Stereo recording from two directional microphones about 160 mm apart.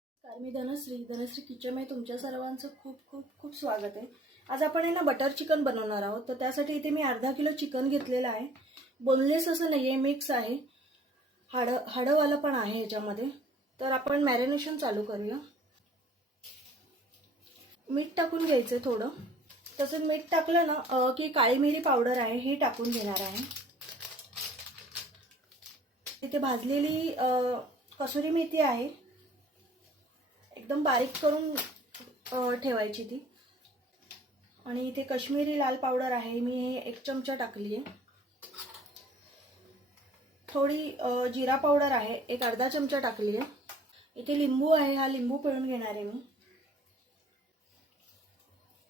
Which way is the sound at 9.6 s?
40° right (ahead or behind).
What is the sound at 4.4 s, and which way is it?
A woman's voice, 30° right (ahead or behind).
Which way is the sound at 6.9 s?
35° right (ahead or behind).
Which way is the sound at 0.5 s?
35° right (ahead or behind).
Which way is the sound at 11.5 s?
40° right (ahead or behind).